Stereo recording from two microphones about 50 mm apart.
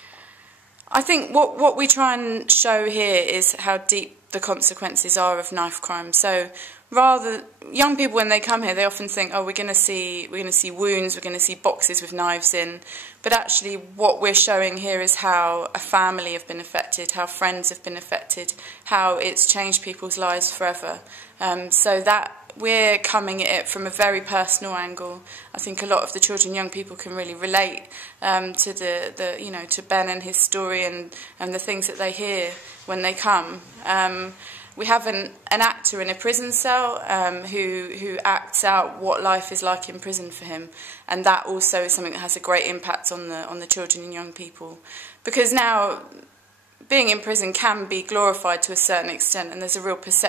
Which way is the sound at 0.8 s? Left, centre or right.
Right.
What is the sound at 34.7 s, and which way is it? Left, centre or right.
A woman's voice, right.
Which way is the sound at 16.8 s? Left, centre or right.
Right.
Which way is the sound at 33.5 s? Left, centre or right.
Right.